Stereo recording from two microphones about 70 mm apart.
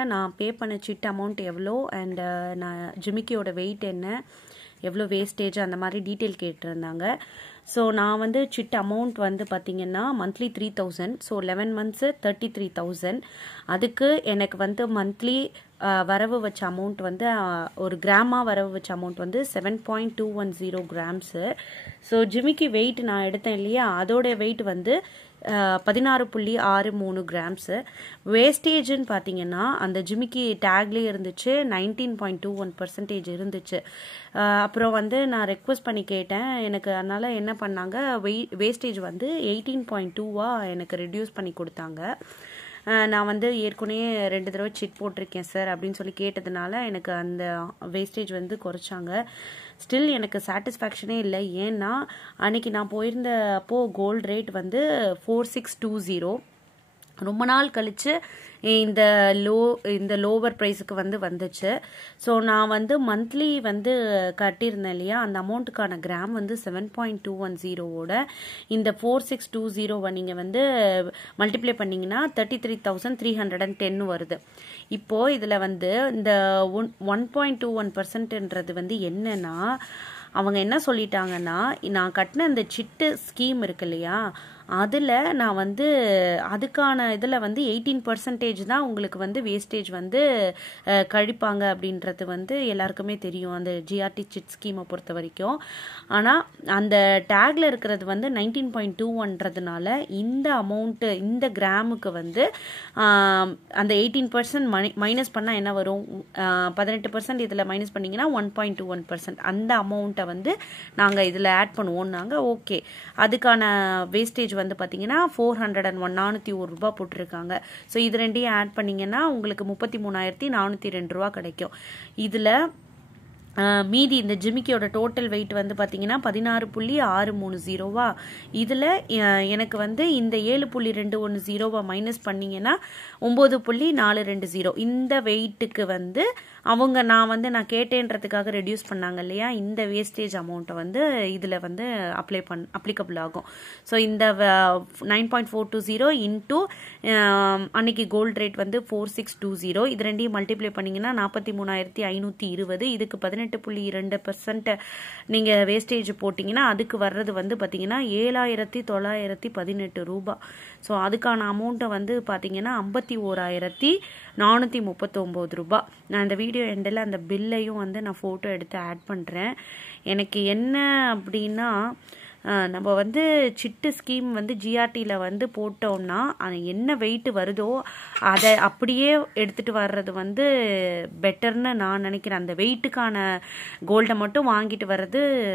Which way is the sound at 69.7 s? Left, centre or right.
Left.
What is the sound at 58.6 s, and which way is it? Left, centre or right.
Speech, left.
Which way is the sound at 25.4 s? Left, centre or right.
Left.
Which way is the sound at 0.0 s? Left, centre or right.
Left.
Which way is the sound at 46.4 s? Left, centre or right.
Left.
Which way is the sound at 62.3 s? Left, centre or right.
Left.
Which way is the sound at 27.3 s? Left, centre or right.
Left.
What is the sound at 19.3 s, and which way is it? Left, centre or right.
A woman's voice, left.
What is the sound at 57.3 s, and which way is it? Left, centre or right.
Speech, left.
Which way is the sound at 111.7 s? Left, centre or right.
Left.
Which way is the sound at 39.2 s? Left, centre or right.
Left.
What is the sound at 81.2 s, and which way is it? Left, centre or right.
Speech, left.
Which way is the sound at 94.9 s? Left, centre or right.
Left.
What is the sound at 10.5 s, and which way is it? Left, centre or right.
A woman's voice, left.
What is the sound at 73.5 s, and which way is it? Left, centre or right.
Speech, left.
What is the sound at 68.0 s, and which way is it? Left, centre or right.
Speech, left.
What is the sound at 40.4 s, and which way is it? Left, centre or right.
A woman's voice, left.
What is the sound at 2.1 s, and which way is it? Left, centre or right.
Speech, left.